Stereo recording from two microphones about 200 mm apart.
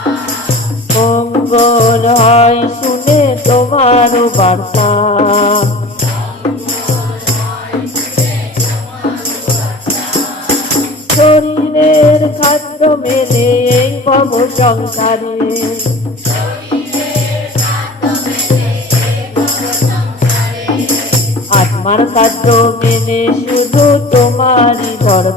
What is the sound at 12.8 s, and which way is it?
Music, 35° left (ahead or behind).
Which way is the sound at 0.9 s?
35° left (ahead or behind).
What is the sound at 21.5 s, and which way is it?
Jingle bell, 35° left (ahead or behind).